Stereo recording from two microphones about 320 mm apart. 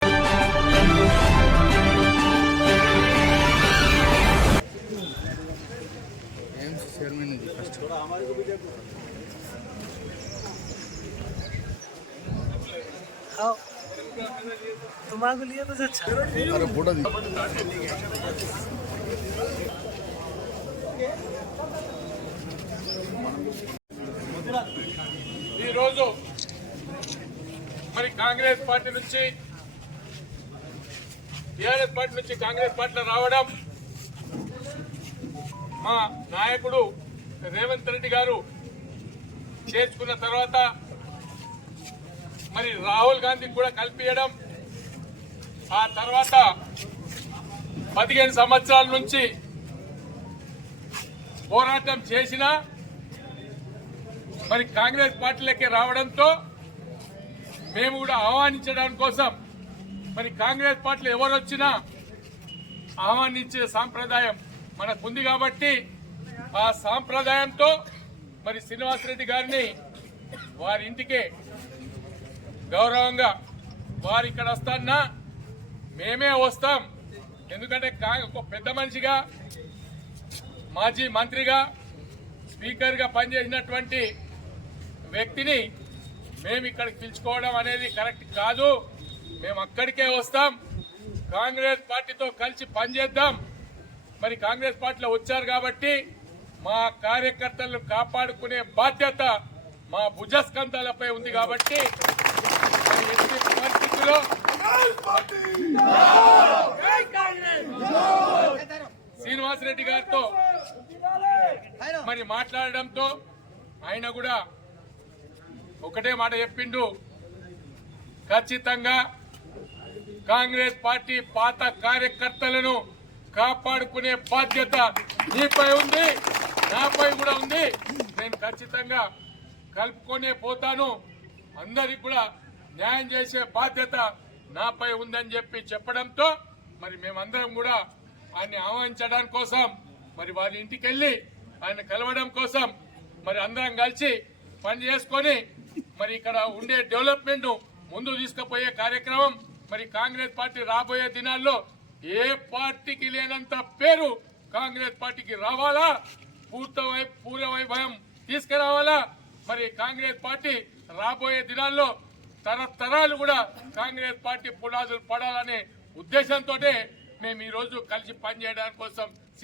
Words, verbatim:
तुम्हारे लिए तो अच्छा अरे फोटो दी ఈ రోజు మరి కాంగ్రెస్ పార్టీ నుంచి టీఆర్ఎస్ పార్టీ నుంచి కాంగ్రెస్ పార్టీలో రావడం మా నాయకుడు రేవంత్ రెడ్డి గారు చేర్చుకున్న తర్వాత మరి రాహుల్ గాంధీకి కూడా కల్పించడం ఆ తర్వాత పదిహేను సంవత్సరాల నుంచి పోరాటం చేసిన మరి కాంగ్రెస్ పార్టీలోకి రావడంతో మేము కూడా ఆహ్వానించడం కోసం మరి కాంగ్రెస్ పార్టీలో ఎవరు వచ్చినా ఆహ్వానించే సాంప్రదాయం మనకుంది కాబట్టి ఆ సాంప్రదాయంతో మరి శ్రీనివాసరెడ్డి గారిని వారి ఇంటికే గౌరవంగా వారు ఇక్కడ వస్తానా మేమే వస్తాం. ఎందుకంటే ఒక పెద్ద మనిషిగా మాజీ మంత్రిగా స్పీకర్గా పనిచేసినటువంటి వ్యక్తిని మేము ఇక్కడికి పిలుచుకోవడం అనేది కరెక్ట్ కాదు. మేము అక్కడికే వస్తాం, కాంగ్రెస్ పార్టీతో కలిసి పనిచేద్దాం. మరి కాంగ్రెస్ పార్టీలో వచ్చారు కాబట్టి మా కార్యకర్తలను కాపాడుకునే బాధ్యత మా భుజస్కంధాలపై ఉంది కాబట్టి ఎట్టి పరిస్థితుల్లో శ్రీనివాసరెడ్డి గారితో మరి మాట్లాడడంతో ఆయన కూడా ఒకటే మాట చెప్పిండు, ఖచ్చితంగా కాంగ్రెస్ పార్టీ పాత కార్యకర్తలను కాపాడుకునే బాధ్యత నీపై ఉంది, నాపై కూడా ఉంది. నేను ఖచ్చితంగా కలుపుకొనే పోతాను, అందరికి కూడా న్యాయం చేసే బాధ్యత నాపై ఉందని చెప్పి చెప్పడంతో మరి మేమందరం కూడా ఆయన్ని ఆహ్వానించడానికి కోసం మరి వారి ఇంటికి వెళ్ళి ఆయన కలవడం కోసం మరి అందరం కలిసి పని చేసుకొని మరి ఇక్కడ ఉండే డెవలప్మెంట్ ముందు తీసుకుపోయే కార్యక్రమం మరి కాంగ్రెస్ పార్టీ రాబోయే దినాల్లో ఏ పార్టీకి లేనంత పేరు కాంగ్రెస్ పార్టీకి రావాలా, పూర్త పూర్వ వైభవం తీసుకురావాలా. మరి కాంగ్రెస్ పార్టీ రాబోయే దినాల్లో తరతరాలు కూడా కాంగ్రెస్ పార్టీ పునాదులు పడాలనే ఉద్దేశంతో మేము ఈరోజు కలిసి పనిచేయడానికి కోసం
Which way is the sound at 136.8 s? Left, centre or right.
Centre.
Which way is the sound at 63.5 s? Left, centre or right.
Centre.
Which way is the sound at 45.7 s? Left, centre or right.
Centre.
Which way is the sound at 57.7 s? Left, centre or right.
Centre.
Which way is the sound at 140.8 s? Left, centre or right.
Centre.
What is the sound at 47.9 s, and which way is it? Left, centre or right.
A man's voice, centre.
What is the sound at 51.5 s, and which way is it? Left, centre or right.
A man's voice, centre.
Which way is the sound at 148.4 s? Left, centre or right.
Centre.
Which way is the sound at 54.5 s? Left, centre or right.
Centre.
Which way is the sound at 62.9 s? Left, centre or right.
Centre.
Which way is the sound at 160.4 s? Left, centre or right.
Centre.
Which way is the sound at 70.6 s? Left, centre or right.
Centre.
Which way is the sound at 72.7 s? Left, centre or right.
Centre.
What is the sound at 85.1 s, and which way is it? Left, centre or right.
A man's voice, centre.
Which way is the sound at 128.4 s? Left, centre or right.
Centre.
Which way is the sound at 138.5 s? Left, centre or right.
Centre.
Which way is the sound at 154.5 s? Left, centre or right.
Centre.